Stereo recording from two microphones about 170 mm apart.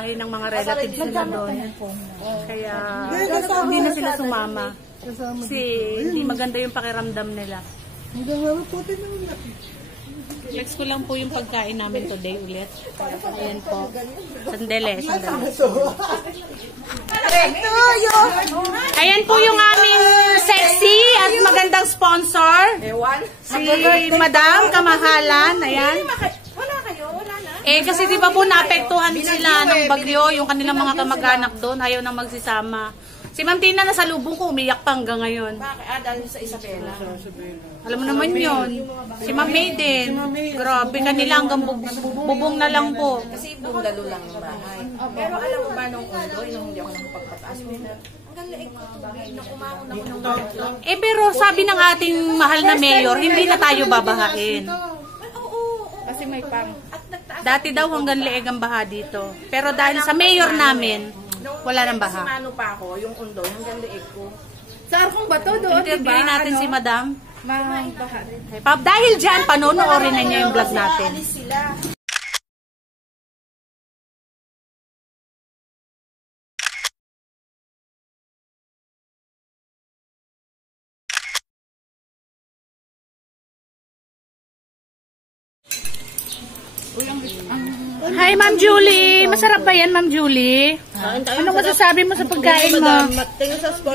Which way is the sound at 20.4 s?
5° left (ahead or behind).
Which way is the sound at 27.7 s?
Centre (ahead or behind).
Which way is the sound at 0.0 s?
15° left (ahead or behind).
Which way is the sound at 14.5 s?
Centre (ahead or behind).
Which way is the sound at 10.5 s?
40° left (ahead or behind).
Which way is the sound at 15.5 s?
25° right (ahead or behind).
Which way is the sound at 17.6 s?
15° left (ahead or behind).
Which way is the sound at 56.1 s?
55° right (ahead or behind).